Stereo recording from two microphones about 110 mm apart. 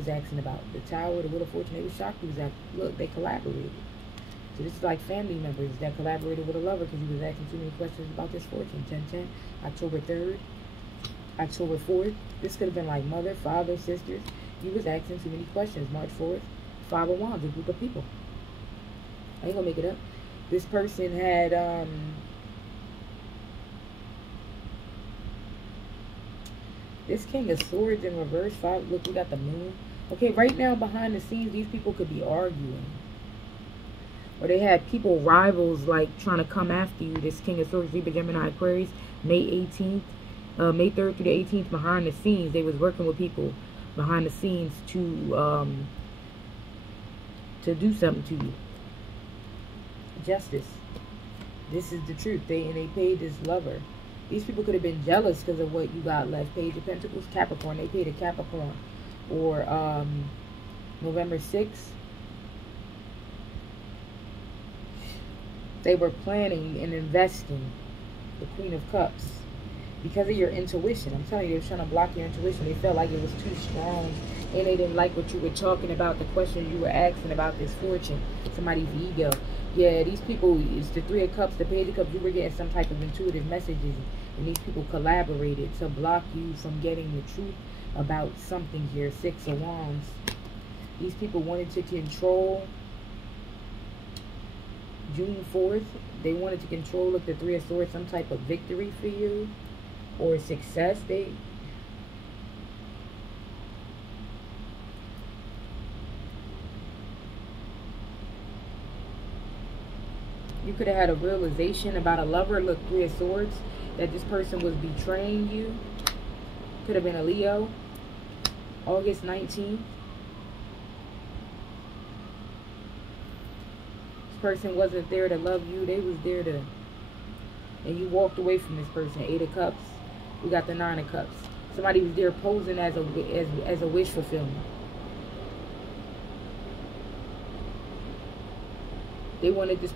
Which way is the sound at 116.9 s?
20° left (ahead or behind).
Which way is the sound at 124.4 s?
20° left (ahead or behind).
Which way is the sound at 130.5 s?
25° left (ahead or behind).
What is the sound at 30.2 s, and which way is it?
Speech, 25° left (ahead or behind).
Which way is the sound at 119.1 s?
25° left (ahead or behind).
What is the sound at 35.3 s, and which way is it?
Speech, 25° left (ahead or behind).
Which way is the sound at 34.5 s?
15° left (ahead or behind).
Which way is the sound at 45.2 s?
5° left (ahead or behind).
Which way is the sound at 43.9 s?
15° left (ahead or behind).